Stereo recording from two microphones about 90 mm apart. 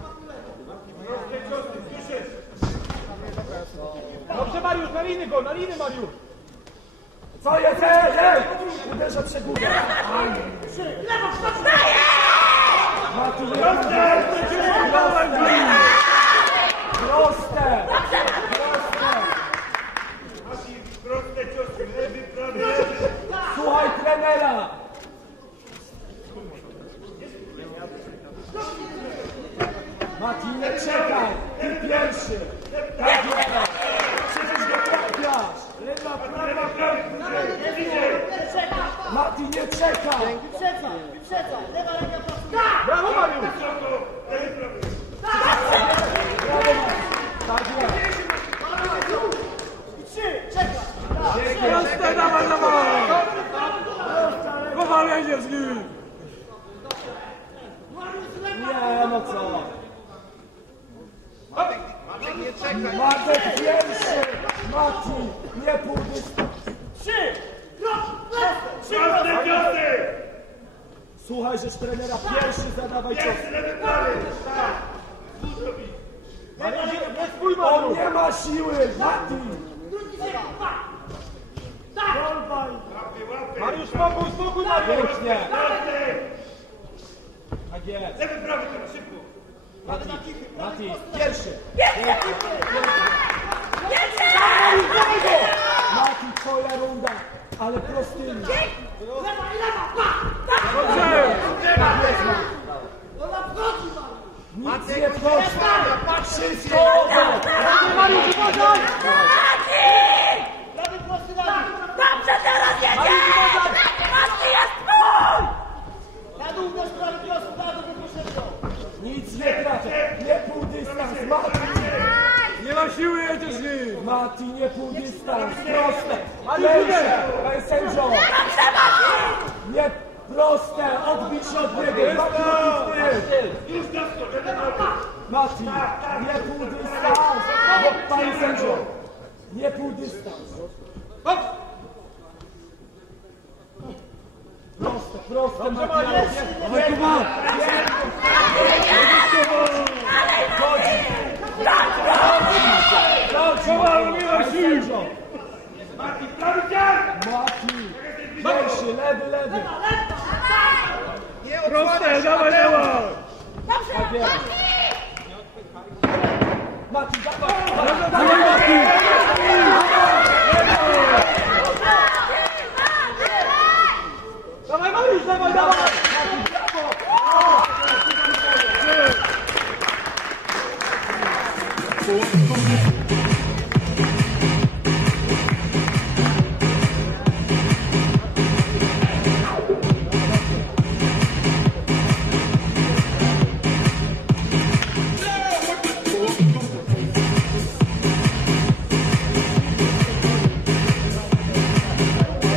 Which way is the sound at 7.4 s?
30° left (ahead or behind).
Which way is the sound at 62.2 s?
30° left (ahead or behind).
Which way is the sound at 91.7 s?
25° left (ahead or behind).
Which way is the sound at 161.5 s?
30° left (ahead or behind).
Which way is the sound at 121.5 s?
30° left (ahead or behind).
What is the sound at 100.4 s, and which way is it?
Chatter, 25° left (ahead or behind).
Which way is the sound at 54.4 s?
25° left (ahead or behind).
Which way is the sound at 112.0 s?
25° left (ahead or behind).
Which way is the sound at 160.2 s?
30° left (ahead or behind).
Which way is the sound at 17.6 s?
30° left (ahead or behind).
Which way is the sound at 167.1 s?
30° left (ahead or behind).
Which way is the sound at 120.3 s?
30° left (ahead or behind).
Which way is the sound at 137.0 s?
30° left (ahead or behind).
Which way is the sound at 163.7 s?
30° left (ahead or behind).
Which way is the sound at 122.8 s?
10° left (ahead or behind).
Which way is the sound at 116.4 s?
20° left (ahead or behind).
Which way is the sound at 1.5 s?
25° left (ahead or behind).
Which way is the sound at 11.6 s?
25° left (ahead or behind).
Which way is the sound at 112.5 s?
25° left (ahead or behind).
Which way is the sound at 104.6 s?
30° left (ahead or behind).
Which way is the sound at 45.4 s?
30° left (ahead or behind).